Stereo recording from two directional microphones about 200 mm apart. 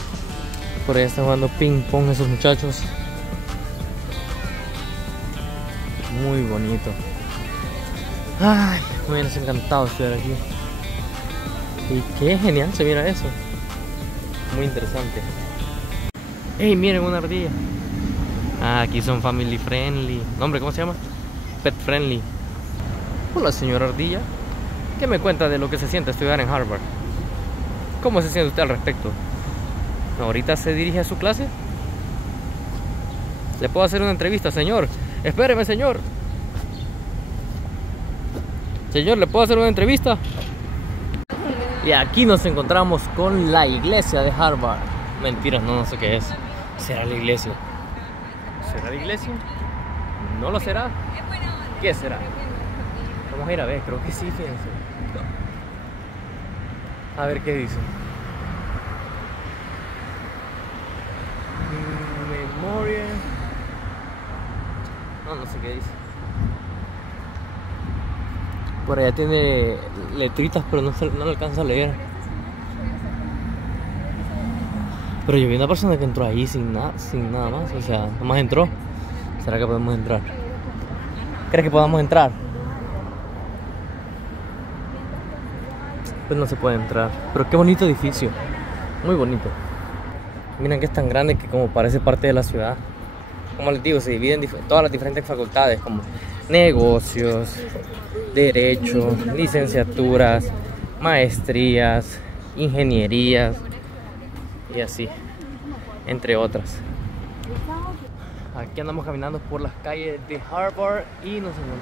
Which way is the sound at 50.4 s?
10° right (ahead or behind).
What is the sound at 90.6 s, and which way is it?
Speech, 15° right (ahead or behind).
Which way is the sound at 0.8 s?
20° right (ahead or behind).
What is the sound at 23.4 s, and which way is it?
Speech, 15° right (ahead or behind).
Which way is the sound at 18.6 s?
5° right (ahead or behind).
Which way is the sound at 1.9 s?
Centre (ahead or behind).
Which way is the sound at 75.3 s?
35° right (ahead or behind).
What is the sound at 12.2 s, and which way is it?
Speech, 15° right (ahead or behind).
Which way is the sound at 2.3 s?
25° right (ahead or behind).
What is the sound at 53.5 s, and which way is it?
Speech, 10° right (ahead or behind).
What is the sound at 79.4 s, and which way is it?
Speech, 25° right (ahead or behind).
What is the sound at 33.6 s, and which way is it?
Speech, 10° right (ahead or behind).